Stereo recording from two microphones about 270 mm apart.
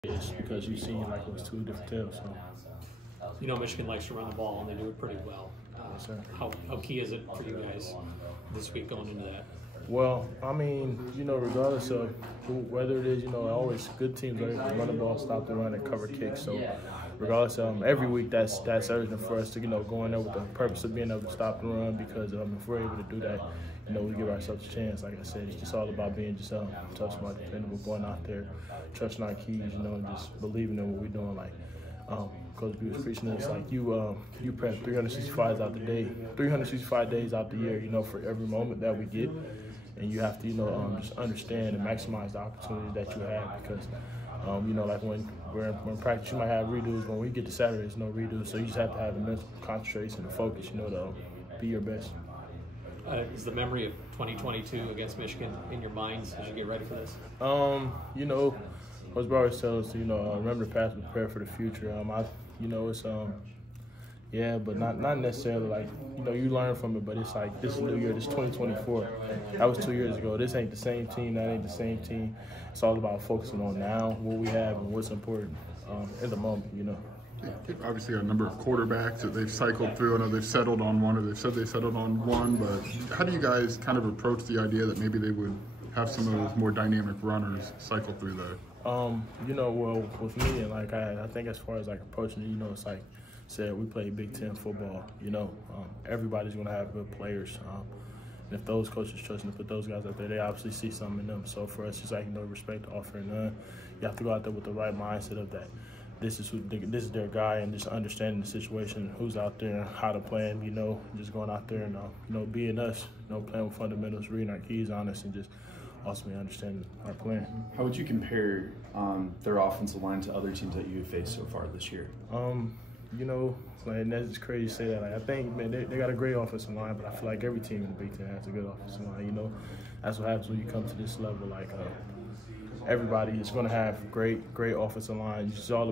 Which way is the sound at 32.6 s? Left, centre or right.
Centre.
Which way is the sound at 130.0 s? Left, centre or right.
Centre.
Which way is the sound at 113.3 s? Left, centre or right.
Centre.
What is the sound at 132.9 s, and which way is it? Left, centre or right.
Speech, centre.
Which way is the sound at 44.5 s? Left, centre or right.
Centre.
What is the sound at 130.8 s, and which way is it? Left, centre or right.
A man's voice, centre.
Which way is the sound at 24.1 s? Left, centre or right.
Centre.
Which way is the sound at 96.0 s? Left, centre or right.
Centre.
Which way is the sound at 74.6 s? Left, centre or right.
Centre.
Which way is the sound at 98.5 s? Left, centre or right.
Centre.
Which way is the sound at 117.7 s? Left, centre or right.
Right.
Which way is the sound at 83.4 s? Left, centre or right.
Centre.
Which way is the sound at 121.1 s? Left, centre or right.
Right.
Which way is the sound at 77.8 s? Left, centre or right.
Centre.